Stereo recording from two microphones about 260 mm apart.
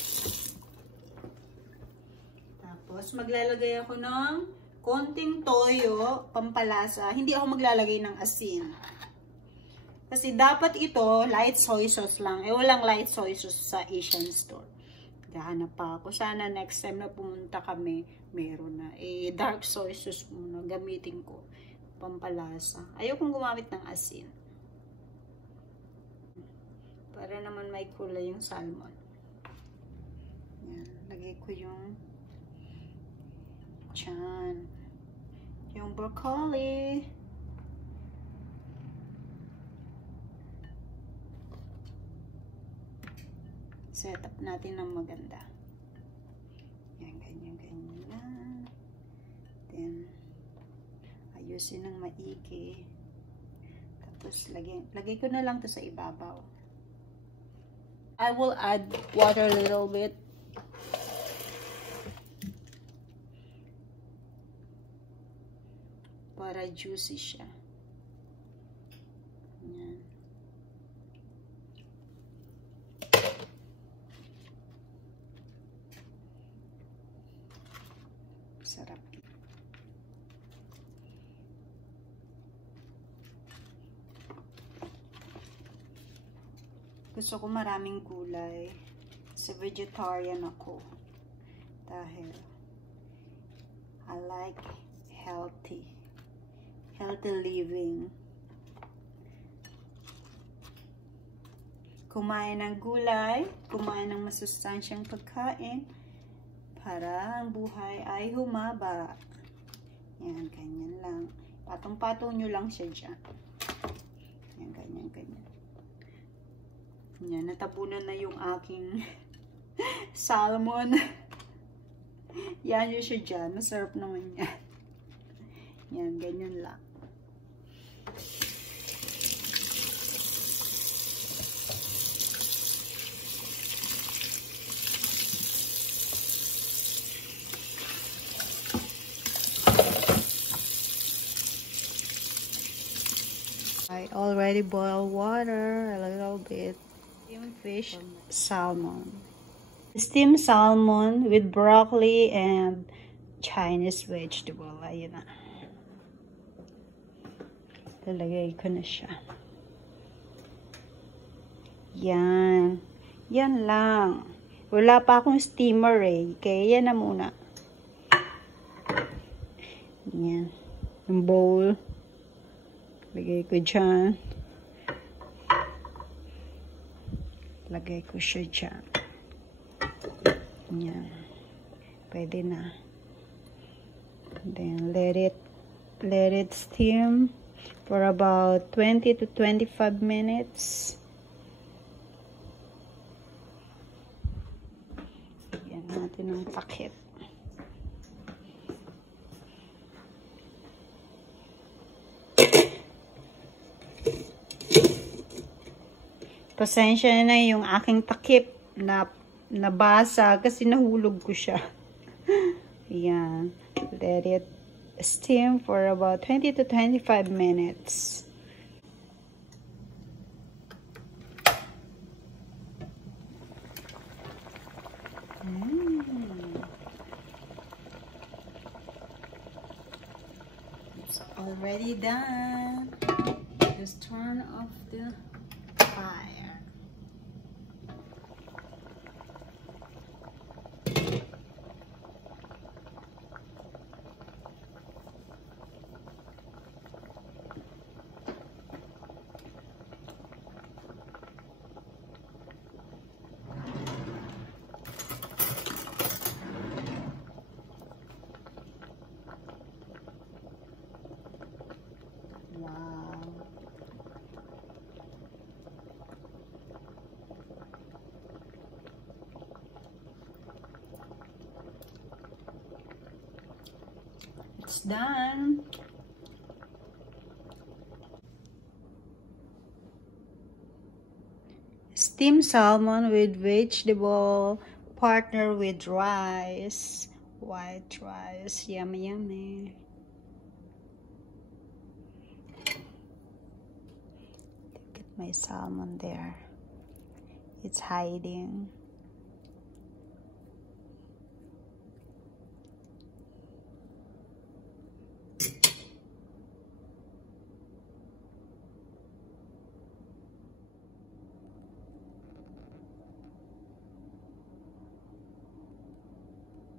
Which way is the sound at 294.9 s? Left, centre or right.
Centre.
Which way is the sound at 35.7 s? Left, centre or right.
Centre.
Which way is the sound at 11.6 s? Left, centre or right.
Centre.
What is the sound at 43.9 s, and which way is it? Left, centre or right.
Speech, centre.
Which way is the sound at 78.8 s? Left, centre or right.
Centre.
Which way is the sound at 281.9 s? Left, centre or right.
Centre.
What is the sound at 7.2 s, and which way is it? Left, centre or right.
A woman's voice, centre.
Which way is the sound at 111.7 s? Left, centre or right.
Centre.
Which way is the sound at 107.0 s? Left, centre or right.
Centre.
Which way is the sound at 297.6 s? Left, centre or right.
Centre.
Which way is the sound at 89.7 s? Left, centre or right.
Centre.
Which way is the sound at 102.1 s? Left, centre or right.
Centre.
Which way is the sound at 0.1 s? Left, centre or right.
Left.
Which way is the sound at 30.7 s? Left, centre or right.
Right.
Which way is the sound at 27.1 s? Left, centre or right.
Centre.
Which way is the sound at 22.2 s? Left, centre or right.
Centre.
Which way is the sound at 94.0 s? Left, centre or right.
Centre.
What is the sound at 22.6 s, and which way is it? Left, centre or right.
A woman's voice, centre.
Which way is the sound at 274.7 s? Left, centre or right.
Centre.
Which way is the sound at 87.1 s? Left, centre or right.
Centre.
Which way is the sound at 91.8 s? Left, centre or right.
Centre.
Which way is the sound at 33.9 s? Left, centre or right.
Centre.